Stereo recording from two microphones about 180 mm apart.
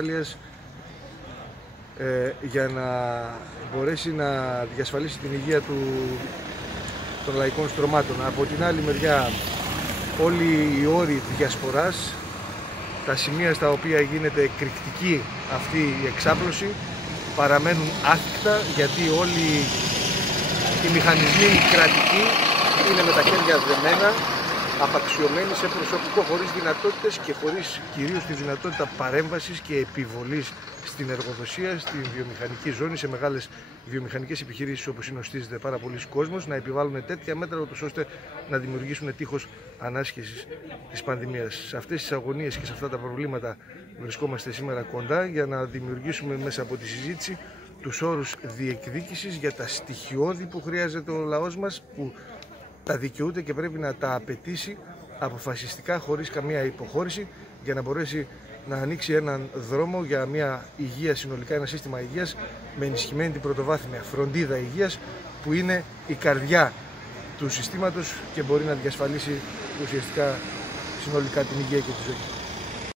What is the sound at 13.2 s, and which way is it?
Speech, 5° right (ahead or behind).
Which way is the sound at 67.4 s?
30° left (ahead or behind).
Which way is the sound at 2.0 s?
5° left (ahead or behind).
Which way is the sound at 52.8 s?
10° left (ahead or behind).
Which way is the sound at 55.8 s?
10° left (ahead or behind).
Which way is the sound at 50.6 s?
10° left (ahead or behind).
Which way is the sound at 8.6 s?
Centre (ahead or behind).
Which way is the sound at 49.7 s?
30° left (ahead or behind).